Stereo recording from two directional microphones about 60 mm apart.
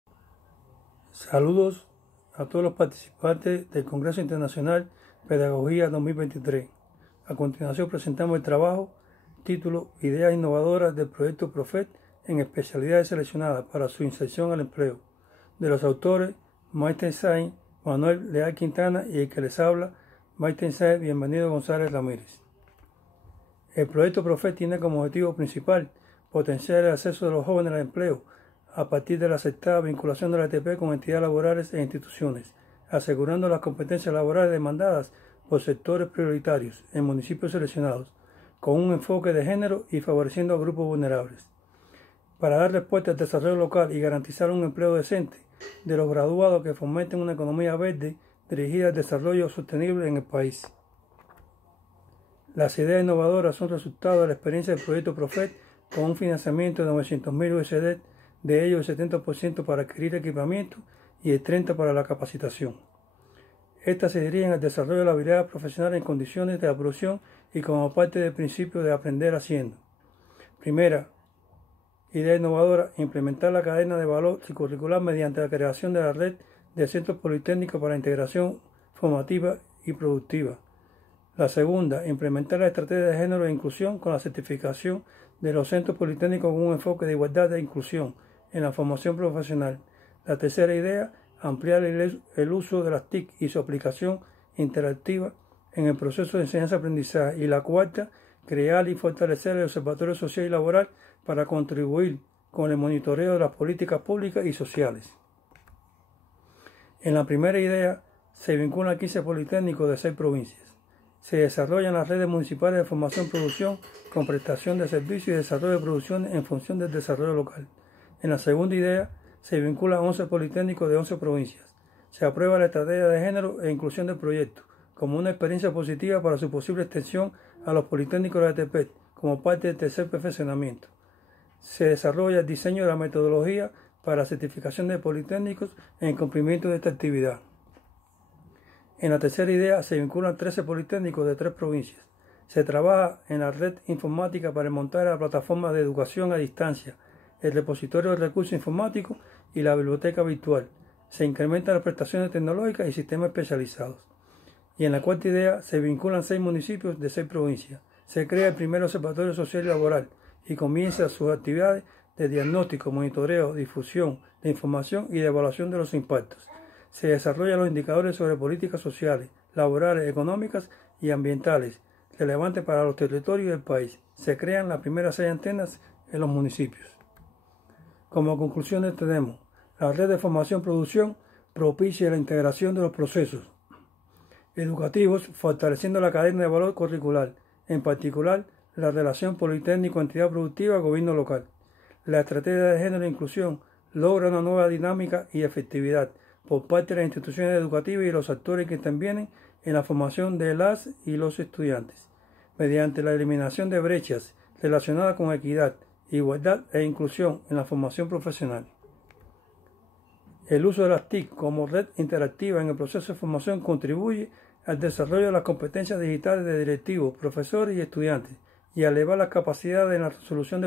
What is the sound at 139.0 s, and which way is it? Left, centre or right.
Speech, left.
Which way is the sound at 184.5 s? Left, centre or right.
Left.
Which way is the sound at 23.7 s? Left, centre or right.
Left.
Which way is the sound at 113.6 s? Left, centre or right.
Left.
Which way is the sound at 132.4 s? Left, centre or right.
Left.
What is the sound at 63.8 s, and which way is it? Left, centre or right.
Speech, left.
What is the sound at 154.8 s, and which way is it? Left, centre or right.
Speech, left.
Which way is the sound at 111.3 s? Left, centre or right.
Left.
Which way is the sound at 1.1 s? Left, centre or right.
Left.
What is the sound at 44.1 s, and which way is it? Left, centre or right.
Speech, left.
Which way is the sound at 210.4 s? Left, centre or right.
Left.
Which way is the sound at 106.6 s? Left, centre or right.
Left.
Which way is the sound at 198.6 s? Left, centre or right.
Left.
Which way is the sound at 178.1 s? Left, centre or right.
Left.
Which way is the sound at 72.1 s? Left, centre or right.
Left.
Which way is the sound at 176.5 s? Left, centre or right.
Left.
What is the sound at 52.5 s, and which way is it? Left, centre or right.
Speech, left.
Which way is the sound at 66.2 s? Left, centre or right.
Left.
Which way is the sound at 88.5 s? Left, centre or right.
Left.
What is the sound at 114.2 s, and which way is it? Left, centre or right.
Speech, left.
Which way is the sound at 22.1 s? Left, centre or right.
Left.